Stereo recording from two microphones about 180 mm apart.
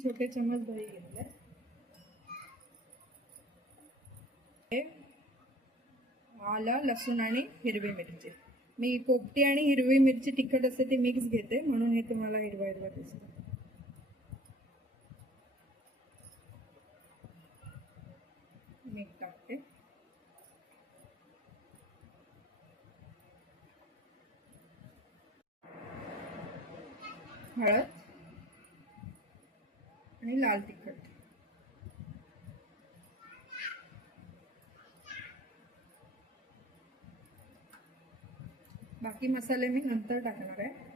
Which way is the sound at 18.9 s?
60° right (ahead or behind).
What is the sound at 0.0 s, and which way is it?
Speech, 45° right (ahead or behind).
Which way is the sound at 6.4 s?
50° right (ahead or behind).